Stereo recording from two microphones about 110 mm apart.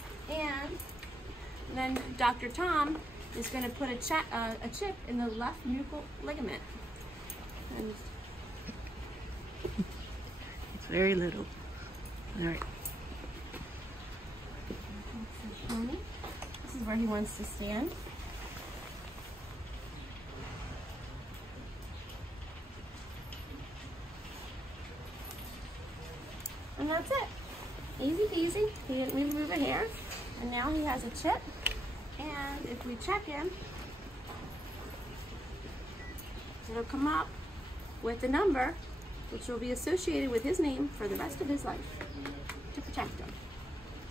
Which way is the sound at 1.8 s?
Centre (ahead or behind).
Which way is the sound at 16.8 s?
30° right (ahead or behind).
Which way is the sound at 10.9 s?
25° right (ahead or behind).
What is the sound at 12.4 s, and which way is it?
Speech, 25° right (ahead or behind).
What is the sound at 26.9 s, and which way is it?
A woman's voice, 30° right (ahead or behind).